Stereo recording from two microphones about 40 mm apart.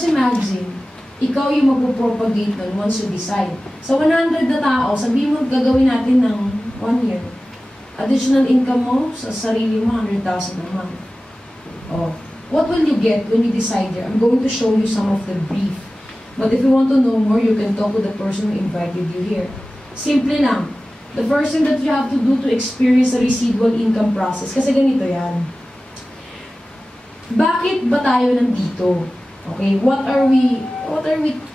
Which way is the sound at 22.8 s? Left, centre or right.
Centre.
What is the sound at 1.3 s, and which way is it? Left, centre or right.
A woman's voice, centre.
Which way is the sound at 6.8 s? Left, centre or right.
Left.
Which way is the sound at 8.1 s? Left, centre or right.
Centre.